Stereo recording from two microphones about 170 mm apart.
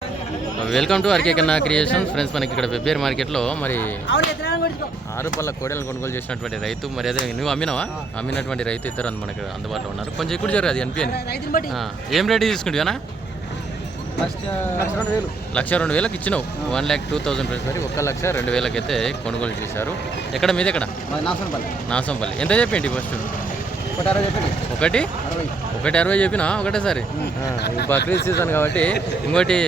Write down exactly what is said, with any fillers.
Welcome to RK కన్నా creations friends. మనకి ఇక్కడ వెబ్బేర్ మార్కెట్లో మరి ఆరు పళ్ళ కోడలను కొనుగోలు చేసినటువంటి రైతు, మరి అదే నువ్వు అమ్మినావా? అమ్మినటువంటి రైతు ఇద్దరు మనకు అందుబాటులో ఉన్నారు. కొంచెం ఎక్కువ జరగదు అది అనిపించండి. ఏం రేటు తీసుకుంటావా? లక్ష రెండు వేలకు ఇచ్చినావు. One lakh two thousand rupees మరి ఒక్క లక్ష రెండు వేలకి అయితే కొనుగోలు చేశారు. ఎక్కడ మీది? ఎక్కడ? నాసంపల్లి. ఎంత చెప్పండి ఫస్ట్? ఒకటి ఒకటి అరవై చెప్పినా ఒకటేసారి. బక్రీద్ సీజన్ కాబట్టి ఇంకోటి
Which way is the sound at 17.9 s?
15° left (ahead or behind).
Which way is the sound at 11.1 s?
70° left (ahead or behind).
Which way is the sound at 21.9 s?
5° left (ahead or behind).